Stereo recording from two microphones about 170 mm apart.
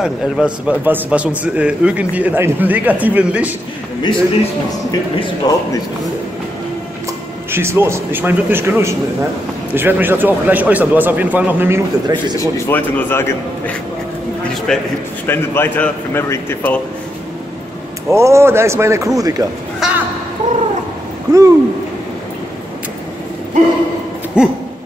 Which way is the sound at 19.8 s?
5° right (ahead or behind).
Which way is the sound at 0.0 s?
5° right (ahead or behind).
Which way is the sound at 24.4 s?
5° right (ahead or behind).